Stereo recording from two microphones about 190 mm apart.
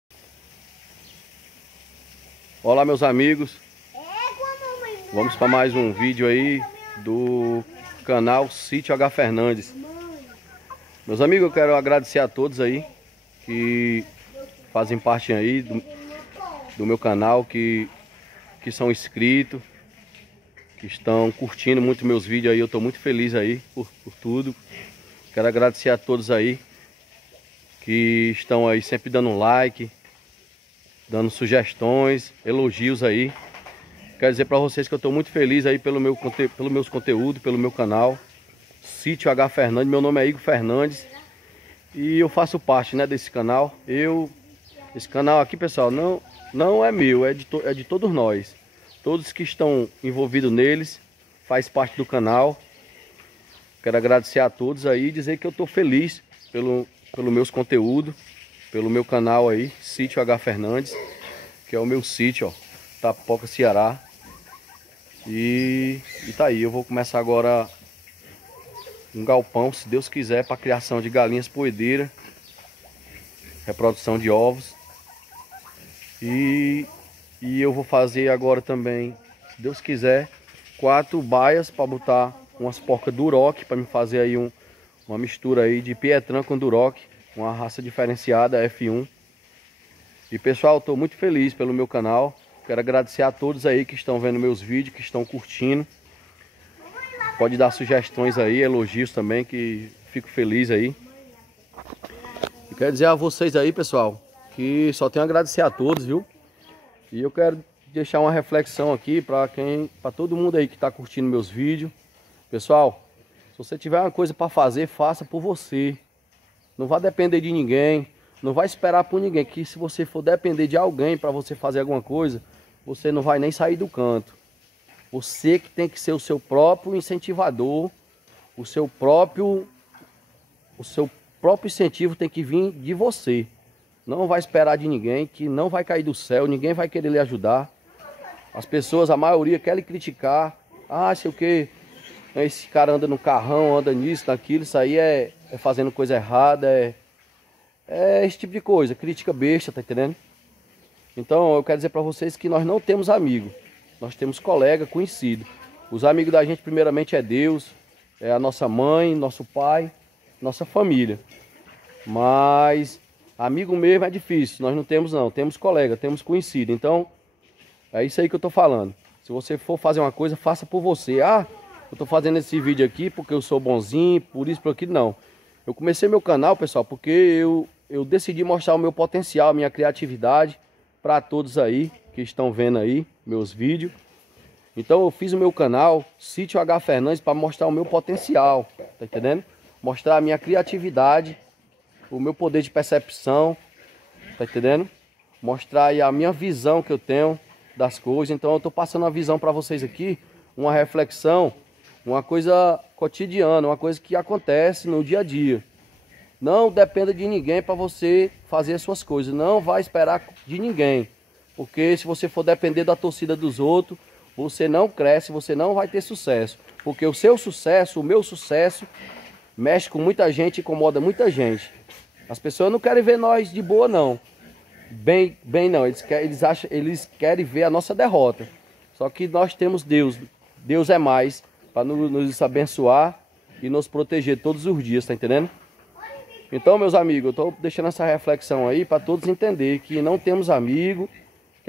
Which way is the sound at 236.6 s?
5° right (ahead or behind).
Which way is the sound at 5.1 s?
20° left (ahead or behind).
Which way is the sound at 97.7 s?
20° left (ahead or behind).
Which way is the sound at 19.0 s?
20° left (ahead or behind).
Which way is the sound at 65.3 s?
20° left (ahead or behind).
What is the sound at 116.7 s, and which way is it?
Speech, 5° right (ahead or behind).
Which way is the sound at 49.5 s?
20° left (ahead or behind).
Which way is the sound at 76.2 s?
25° left (ahead or behind).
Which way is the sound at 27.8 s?
25° left (ahead or behind).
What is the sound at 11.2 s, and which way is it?
Speech, 20° left (ahead or behind).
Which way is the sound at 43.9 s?
25° left (ahead or behind).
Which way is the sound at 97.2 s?
20° left (ahead or behind).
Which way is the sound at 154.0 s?
Centre (ahead or behind).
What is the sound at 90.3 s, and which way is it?
Speech, 20° left (ahead or behind).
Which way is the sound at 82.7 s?
15° left (ahead or behind).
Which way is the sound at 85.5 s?
20° left (ahead or behind).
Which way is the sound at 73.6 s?
15° left (ahead or behind).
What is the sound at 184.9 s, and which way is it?
Speech, centre (ahead or behind).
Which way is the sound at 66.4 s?
20° left (ahead or behind).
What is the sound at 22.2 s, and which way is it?
Speech, 25° left (ahead or behind).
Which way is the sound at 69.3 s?
20° left (ahead or behind).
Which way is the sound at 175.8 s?
Centre (ahead or behind).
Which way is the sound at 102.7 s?
5° right (ahead or behind).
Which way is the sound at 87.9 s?
20° left (ahead or behind).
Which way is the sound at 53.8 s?
20° left (ahead or behind).